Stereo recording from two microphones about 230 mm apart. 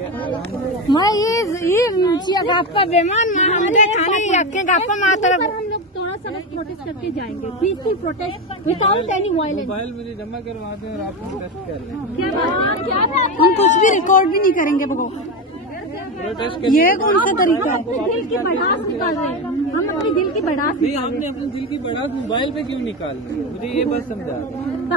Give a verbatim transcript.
मैं ये ये गापा बेमान हमारे खाने रखे गापा मात्र हम लोग थोड़ा सा प्रोटेस्ट करके जाएंगे। Peaceful protest without any violence. Mobile मुझे जमा करवा दें और आप प्रोटेस्ट कर लें। क्या बात क्या बात? हम कुछ भी रिकॉर्ड भी नहीं करेंगे भगवान। ये कौन सा तरीका है? अपने दिल की भड़ास निकाल रहे हैं हम अपने दिल की भड़ास नहीं। हमने अपने दिल की भड़ास मोबाइल पे क्यों निकाल ली? मुझे ये बात समझा।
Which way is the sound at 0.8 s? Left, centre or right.
Centre.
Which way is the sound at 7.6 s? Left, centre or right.
Left.